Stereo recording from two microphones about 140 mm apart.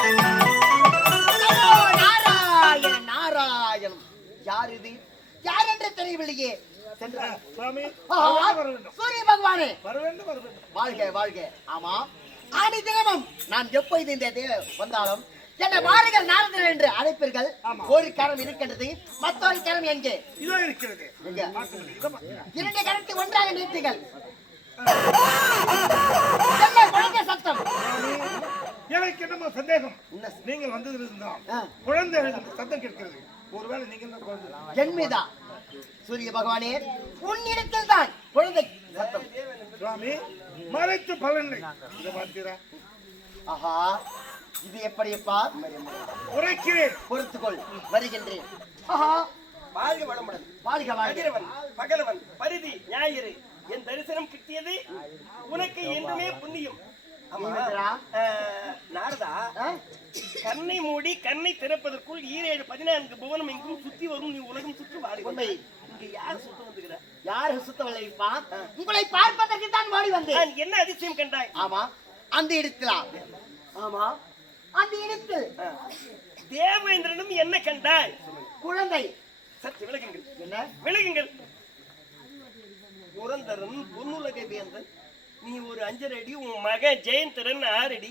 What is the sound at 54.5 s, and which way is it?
Speech, 15° right (ahead or behind).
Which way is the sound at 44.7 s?
5° left (ahead or behind).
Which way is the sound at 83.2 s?
5° right (ahead or behind).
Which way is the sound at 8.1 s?
5° left (ahead or behind).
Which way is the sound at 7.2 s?
15° left (ahead or behind).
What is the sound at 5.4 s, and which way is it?
A woman's voice, centre (ahead or behind).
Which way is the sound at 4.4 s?
Centre (ahead or behind).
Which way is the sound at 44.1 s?
Centre (ahead or behind).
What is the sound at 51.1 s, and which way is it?
Speech, 15° right (ahead or behind).